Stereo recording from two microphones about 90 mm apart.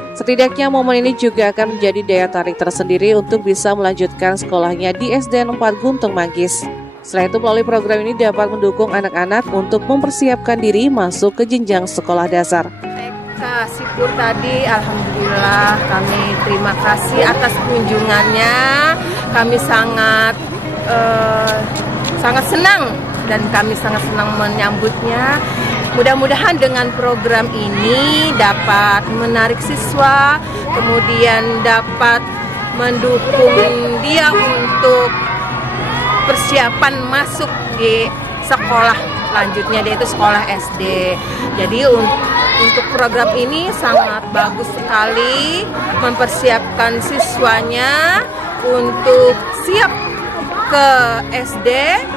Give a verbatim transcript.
Setidaknya momen ini juga akan menjadi daya tarik tersendiri untuk bisa melanjutkan sekolahnya di S D N empat Guntung Manggis. Selain itu, melalui program ini dapat mendukung anak-anak untuk mempersiapkan diri masuk ke jenjang sekolah dasar. Kak Sipur tadi, alhamdulillah kami terima kasih atas kunjungannya. Kami sangat uh, sangat senang dan kami sangat senang menyambutnya. Mudah-mudahan dengan program ini dapat menarik siswa, kemudian dapat mendukung dia untuk persiapan masuk di sekolah lanjutnya, yaitu sekolah S D. Jadi untuk program ini sangat bagus sekali, mempersiapkan siswanya untuk siap ke S D.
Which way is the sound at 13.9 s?
20° left (ahead or behind).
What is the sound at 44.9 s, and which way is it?
Speech, 5° left (ahead or behind).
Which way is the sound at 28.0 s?
10° left (ahead or behind).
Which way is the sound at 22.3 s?
5° left (ahead or behind).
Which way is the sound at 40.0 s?
5° left (ahead or behind).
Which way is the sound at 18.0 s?
5° left (ahead or behind).